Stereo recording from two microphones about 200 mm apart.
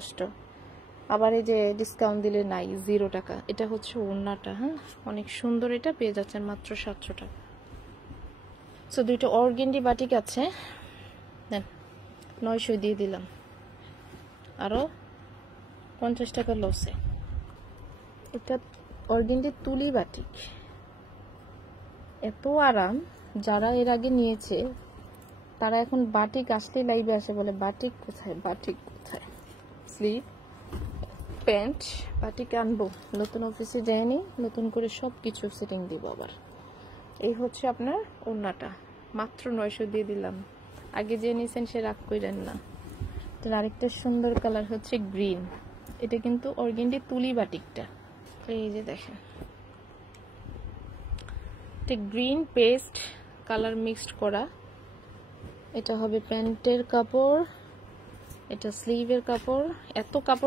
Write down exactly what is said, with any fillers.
কষ্ট। আবার এই যে ডিসকাউন্ট দিলে নাই, জিরো টাকা। এটা হচ্ছে ওড়নাটা, হ্যাঁ অনেক সুন্দর, এটা পেয়ে যাচ্ছেন মাত্র সাতশো টাকা। সো দুইটা অর্গেন্ডি বাটিক আছে, দেন নয়শো দিয়ে দিলাম, আরো পঞ্চাশ টাকা লসে। এটা অর্গেন্ডি তুলি বাটিক, এত আরাম। যারা এর আগে নিয়েছে তারা এখন বাটিক আসলে লাইভে আসে বলে বাটিক কোথায়, বাটিক কোথায়। স্লিভ প্যান্ট বাটিক আনবো, নতুন অফিসে যায়নি, নতুন করে সব কিছু সেটিং দিব আবার। এই হচ্ছে আপনার ওড়নাটা, মাত্র নয়শো দিয়ে দিলাম। আগে যে নিয়েছেন সে রাগ করেন না। তার আরেকটা সুন্দর কালার হচ্ছে গ্রিন, এটা কিন্তু অর্গেন্ডি তুলি বাটিকটা, এই যে দেখেন গ্রিন পেস্ট কালার মিক্সড করা। এটা হবে প্যান্টের কাপড়, এটা স্লিভের কাপড়। এত কাপড়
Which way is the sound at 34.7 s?
30° left (ahead or behind).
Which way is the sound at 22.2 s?
10° left (ahead or behind).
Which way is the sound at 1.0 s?
10° left (ahead or behind).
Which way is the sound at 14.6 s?
Centre (ahead or behind).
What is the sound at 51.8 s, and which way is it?
A woman's voice, 10° left (ahead or behind).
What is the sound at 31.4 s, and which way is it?
A woman's voice, centre (ahead or behind).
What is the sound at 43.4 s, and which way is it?
A woman's voice, 10° left (ahead or behind).